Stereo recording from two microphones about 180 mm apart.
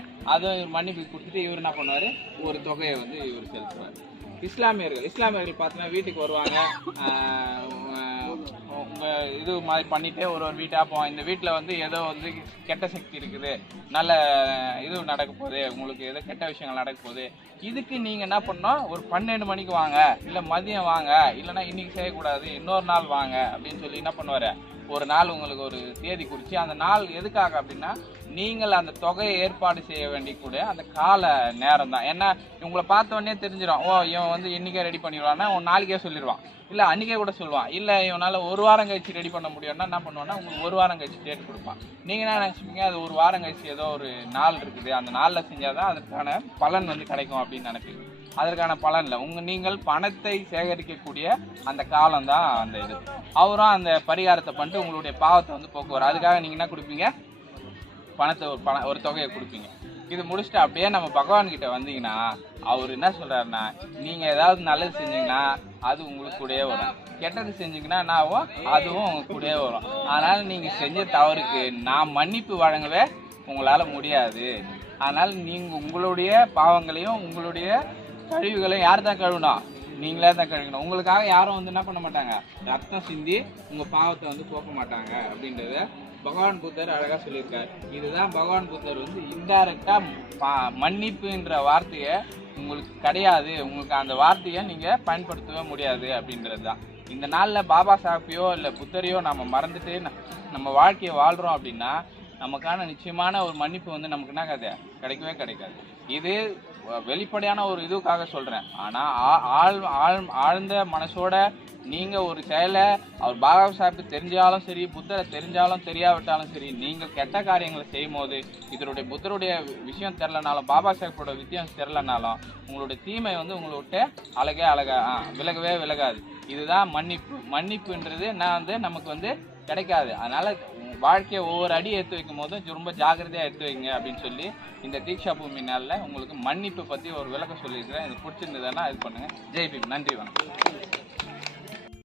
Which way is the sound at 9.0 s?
35° right (ahead or behind).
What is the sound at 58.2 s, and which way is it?
Speech, centre (ahead or behind).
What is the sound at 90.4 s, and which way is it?
A man's voice, 10° right (ahead or behind).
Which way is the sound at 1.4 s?
45° right (ahead or behind).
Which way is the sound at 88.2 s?
65° right (ahead or behind).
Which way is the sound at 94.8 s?
5° right (ahead or behind).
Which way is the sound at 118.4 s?
Centre (ahead or behind).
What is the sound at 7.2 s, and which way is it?
Speech, 45° right (ahead or behind).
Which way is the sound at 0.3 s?
30° right (ahead or behind).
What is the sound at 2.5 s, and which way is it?
A man's voice, 65° right (ahead or behind).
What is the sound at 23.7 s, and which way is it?
Music, centre (ahead or behind).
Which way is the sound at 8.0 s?
65° right (ahead or behind).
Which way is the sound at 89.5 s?
35° right (ahead or behind).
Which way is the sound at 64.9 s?
20° left (ahead or behind).